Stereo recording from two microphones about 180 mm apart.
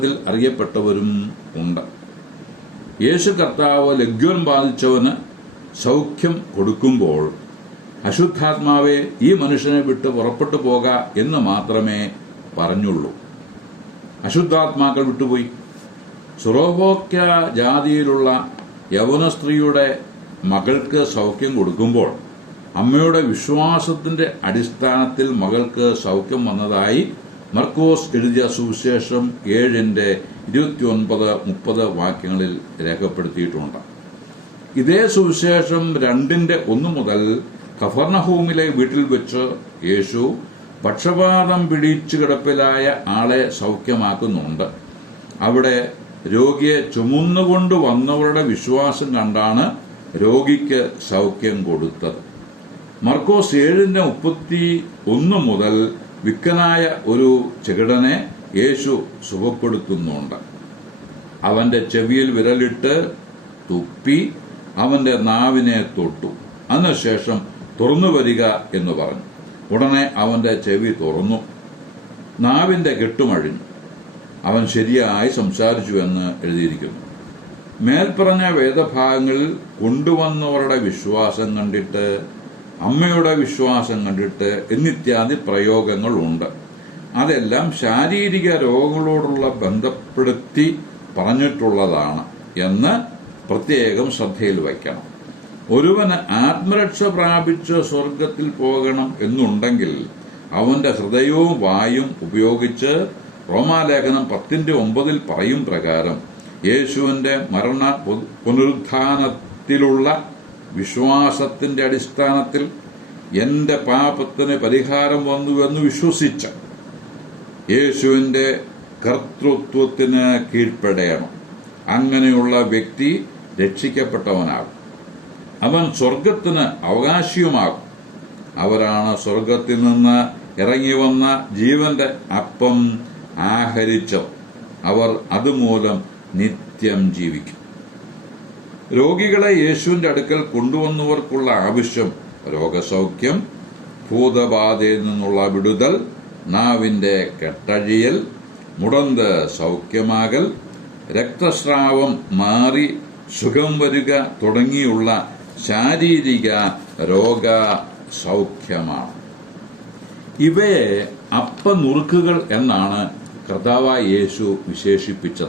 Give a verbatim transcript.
ഇതിൽ അറിയപ്പെട്ടവരും ഉണ്ട്. യേശു കർത്താവ് ലഗ്യോൻ ബാധിച്ചവന് സൗഖ്യം കൊടുക്കുമ്പോൾ അശുദ്ധാത്മാവെ ഈ മനുഷ്യനെ വിട്ട് പുറപ്പെട്ടു പോക എന്ന് മാത്രമേ പറഞ്ഞുള്ളൂ. അശുദ്ധാത്മാക്കൾ വിട്ടുപോയി. സുറോഫോക്യ ജാതിയിലുള്ള യൗവന സ്ത്രീയുടെ മകൾക്ക് സൗഖ്യം കൊടുക്കുമ്പോൾ അമ്മയുടെ വിശ്വാസത്തിന്റെ അടിസ്ഥാനത്തിൽ മകൾക്ക് സൗഖ്യം വന്നതായി മർക്കോസ് എഴുതിയ സുവിശേഷം ഏഴിന്റെ ഇരുപത്തിയൊൻപത് മുപ്പത് വാക്യങ്ങളിൽ രേഖപ്പെടുത്തിയിട്ടുണ്ട്. ഇതേ സുവിശേഷം രണ്ടിന്റെ ഒന്ന് മുതൽ കഫർനഹൂമിലെ വീട്ടിൽ വെച്ച് യേശു പക്ഷപാതം പിടിച്ചു കിടപ്പിലായ ആളെ സൗഖ്യമാക്കുന്നുണ്ട്. അവിടെ രോഗിയെ ചുമന്നുകൊണ്ട് വന്നവരുടെ വിശ്വാസം കണ്ടാണ് രോഗിക്ക് സൗഖ്യം കൊടുത്തത്. മർക്കോസ് ഏഴിന്റെ മുപ്പത്തി ഒന്ന് മുതൽ വിക്കനായ ഒരു ചെകിടനെ യേശു സുഖപ്പെടുത്തുന്നുണ്ട്. അവന്റെ ചെവിയിൽ വിരലിട്ട് തുപ്പി അവന്റെ നാവിനെ തൊട്ടു. അതിനുശേഷം തുറന്നു വരിക എന്ന് പറഞ്ഞു. ഉടനെ അവന്റെ ചെവി തുറന്നു, നാവിന്റെ കെട്ടുമഴിഞ്ഞു, അവൻ ശരിയായി സംസാരിച്ചു എന്ന് എഴുതിയിരിക്കുന്നു. മേൽപ്പറഞ്ഞ വേദഭാഗങ്ങളിൽ കൊണ്ടുവന്നവരുടെ വിശ്വാസം കണ്ടിട്ട്, അമ്മയുടെ വിശ്വാസം കണ്ടിട്ട് എന്നിത്യാദി പ്രയോഗങ്ങളുണ്ട്. അതെല്ലാം ശാരീരിക രോഗങ്ങളോടുള്ള ബന്ധപ്പെടുത്തി പറഞ്ഞിട്ടുള്ളതാണ് എന്ന് പ്രത്യേകം ശ്രദ്ധയിൽ വയ്ക്കണം. ഒരുവന് ആത്മരക്ഷ പ്രാപിച്ച് സ്വർഗത്തിൽ പോകണം എന്നുണ്ടെങ്കിൽ അവന്റെ ഹൃദയവും വായും ഉപയോഗിച്ച് റോമാലേഖനം പത്തിന്റെ ഒമ്പതിൽ പറയും പ്രകാരം യേശുവിന്റെ മരണ പുനരുത്ഥാനത്തിലുള്ള വിശ്വാസത്തിന്റെ അടിസ്ഥാനത്തിൽ എന്റെ പാപത്തിന് പരിഹാരം വന്നുവെന്ന് വിശ്വസിച്ച യേശുവിന്റെ കർത്തൃത്വത്തിന് കീഴ്പ്പെടണം. അങ്ങനെയുള്ള വ്യക്തി രക്ഷിക്കപ്പെട്ടവനാകും. അവൻ സ്വർഗത്തിന് അവകാശിയുമാകും. അവരാണ് സ്വർഗത്തിൽ നിന്ന് ഇറങ്ങി വന്ന ജീവന്റെ അപ്പം ആഹരിച്ചവർ. അവർ അതുമൂലം നിത്യം ജീവിക്കും. രോഗികളെ യേശുവിന്റെ അടുക്കൽ കൊണ്ടുവന്നവർക്കുള്ള ആവശ്യം രോഗസൗഖ്യം, ഭൂതബാധയിൽ നിന്നുള്ള വിടുതൽ, നാവിന്റെ കെട്ടഴിയൽ, മുടന്ത് സൗഖ്യമാകൽ, രക്തസ്രാവം മാറി സുഖം വരിക തുടങ്ങിയുള്ള ശാരീരിക രോഗ സൗഖ്യമാണ്. ഇവയെ അപ്പനുറുക്കുകൾ എന്നാണ് കർത്താവായ യേശു വിശേഷിപ്പിച്ചത്.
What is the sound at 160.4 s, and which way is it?
Speech, 60° left (ahead or behind).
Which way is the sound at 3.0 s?
55° left (ahead or behind).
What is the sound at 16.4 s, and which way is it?
A man's voice, 55° left (ahead or behind).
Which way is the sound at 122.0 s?
60° left (ahead or behind).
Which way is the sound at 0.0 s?
55° left (ahead or behind).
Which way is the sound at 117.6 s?
65° left (ahead or behind).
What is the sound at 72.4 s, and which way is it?
A man's voice, 55° left (ahead or behind).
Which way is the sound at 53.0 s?
55° left (ahead or behind).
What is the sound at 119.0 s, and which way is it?
Speech, 65° left (ahead or behind).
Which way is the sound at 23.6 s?
55° left (ahead or behind).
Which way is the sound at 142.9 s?
75° left (ahead or behind).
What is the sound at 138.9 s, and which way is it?
Speech, 65° left (ahead or behind).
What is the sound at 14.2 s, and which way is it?
Speech, 55° left (ahead or behind).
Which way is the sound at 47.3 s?
55° left (ahead or behind).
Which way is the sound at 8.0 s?
55° left (ahead or behind).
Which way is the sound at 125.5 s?
55° left (ahead or behind).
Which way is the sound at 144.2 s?
60° left (ahead or behind).